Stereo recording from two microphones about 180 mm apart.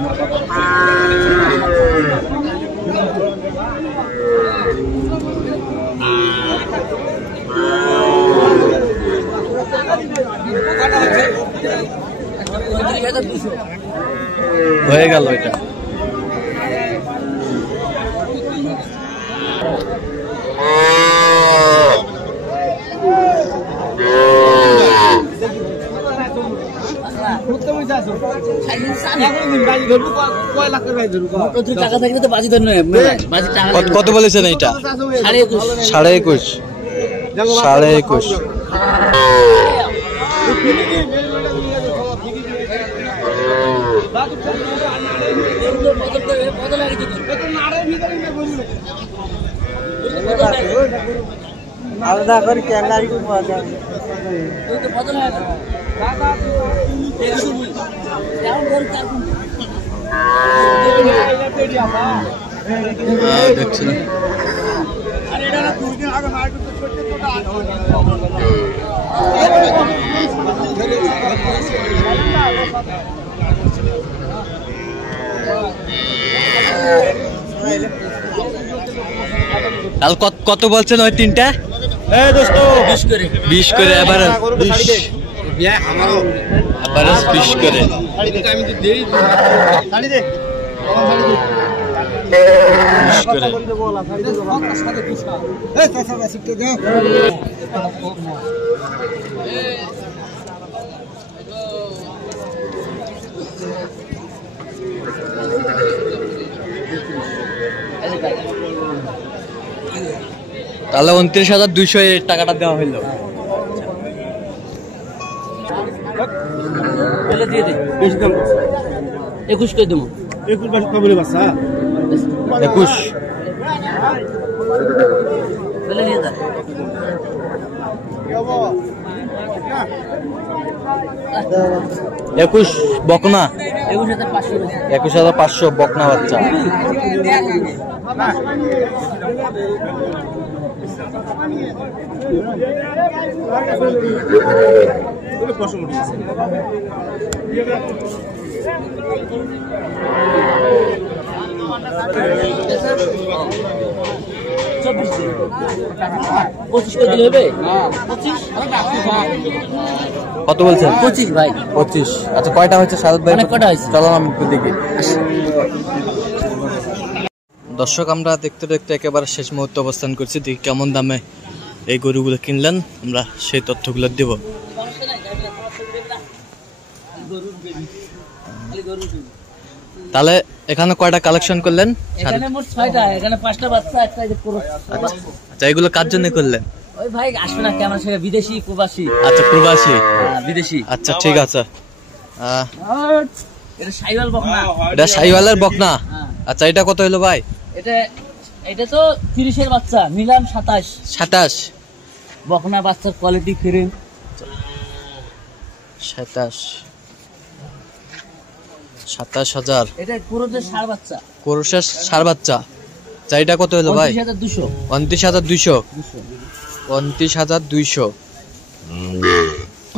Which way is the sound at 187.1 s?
25° right (ahead or behind).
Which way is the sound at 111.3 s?
5° left (ahead or behind).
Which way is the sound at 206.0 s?
Centre (ahead or behind).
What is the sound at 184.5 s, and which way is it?
Speech, 5° right (ahead or behind).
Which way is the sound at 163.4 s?
30° right (ahead or behind).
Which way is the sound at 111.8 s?
10° right (ahead or behind).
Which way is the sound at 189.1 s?
35° left (ahead or behind).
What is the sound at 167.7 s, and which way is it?
A man's voice, centre (ahead or behind).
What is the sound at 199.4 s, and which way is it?
A man's voice, 25° right (ahead or behind).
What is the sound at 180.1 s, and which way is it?
Speech, 5° left (ahead or behind).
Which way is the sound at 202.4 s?
50° right (ahead or behind).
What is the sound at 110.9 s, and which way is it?
A man's voice, 10° right (ahead or behind).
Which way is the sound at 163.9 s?
10° right (ahead or behind).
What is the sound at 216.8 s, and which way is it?
Speech, centre (ahead or behind).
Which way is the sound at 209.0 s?
Centre (ahead or behind).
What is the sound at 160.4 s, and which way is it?
A man's voice, 10° right (ahead or behind).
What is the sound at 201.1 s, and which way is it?
Speech, centre (ahead or behind).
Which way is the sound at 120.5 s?
40° left (ahead or behind).